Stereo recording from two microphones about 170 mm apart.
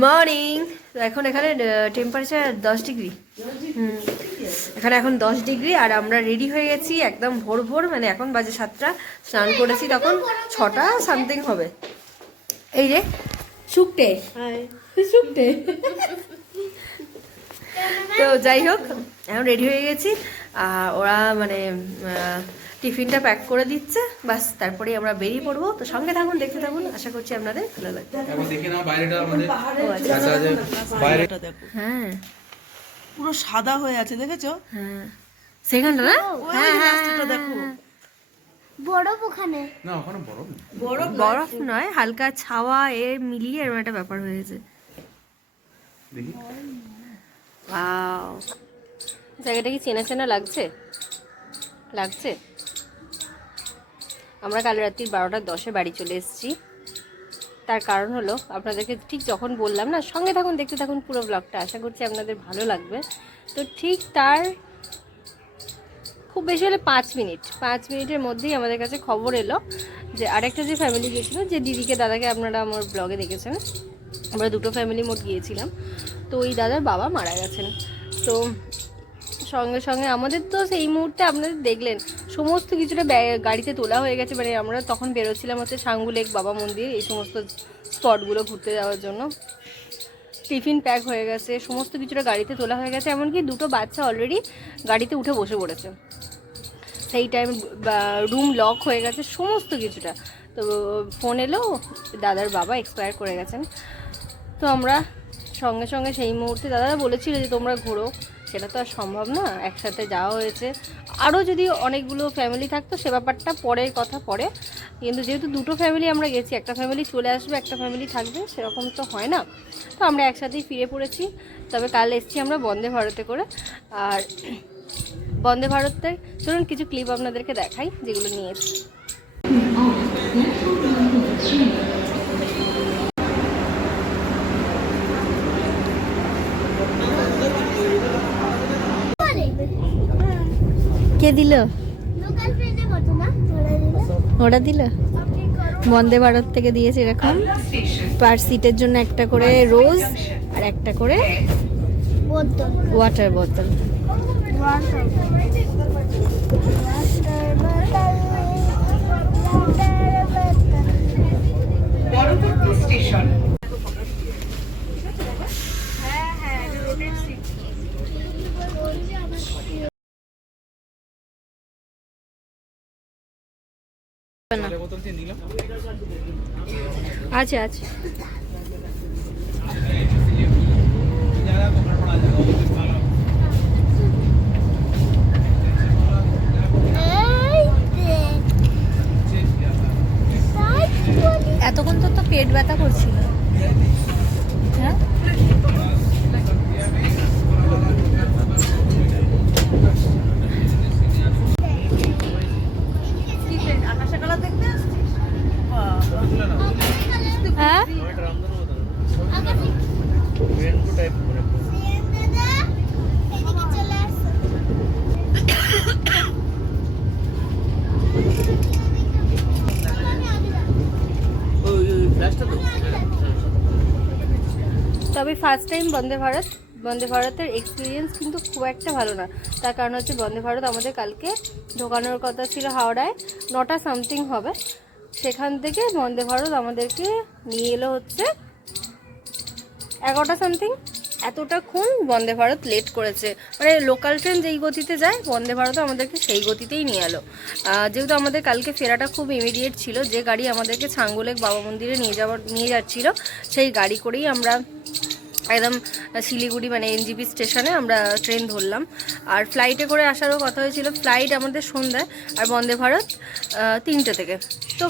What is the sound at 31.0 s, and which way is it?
Speech, 45° left (ahead or behind).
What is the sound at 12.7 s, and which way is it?
Speech, 20° left (ahead or behind).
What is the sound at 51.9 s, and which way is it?
A woman's voice, centre (ahead or behind).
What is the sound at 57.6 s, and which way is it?
A woman's voice, 5° left (ahead or behind).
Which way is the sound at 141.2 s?
70° right (ahead or behind).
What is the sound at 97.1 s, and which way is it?
Speech, 5° left (ahead or behind).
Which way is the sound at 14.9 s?
45° left (ahead or behind).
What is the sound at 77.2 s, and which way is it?
A woman's voice, 15° left (ahead or behind).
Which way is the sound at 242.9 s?
5° left (ahead or behind).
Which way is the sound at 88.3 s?
5° left (ahead or behind).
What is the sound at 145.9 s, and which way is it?
A woman's voice, 70° right (ahead or behind).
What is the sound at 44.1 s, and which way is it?
Speech, centre (ahead or behind).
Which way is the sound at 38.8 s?
25° right (ahead or behind).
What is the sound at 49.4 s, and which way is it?
A woman's voice, 10° left (ahead or behind).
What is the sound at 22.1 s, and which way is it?
A woman's voice, 5° left (ahead or behind).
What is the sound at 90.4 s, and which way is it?
Speech, centre (ahead or behind).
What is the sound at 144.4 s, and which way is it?
A woman's voice, 70° right (ahead or behind).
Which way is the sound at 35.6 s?
20° left (ahead or behind).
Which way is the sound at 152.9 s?
60° right (ahead or behind).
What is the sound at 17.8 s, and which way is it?
A woman's voice, 15° left (ahead or behind).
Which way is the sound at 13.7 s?
50° left (ahead or behind).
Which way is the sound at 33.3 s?
50° left (ahead or behind).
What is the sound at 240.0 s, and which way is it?
Speech, centre (ahead or behind).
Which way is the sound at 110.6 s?
Centre (ahead or behind).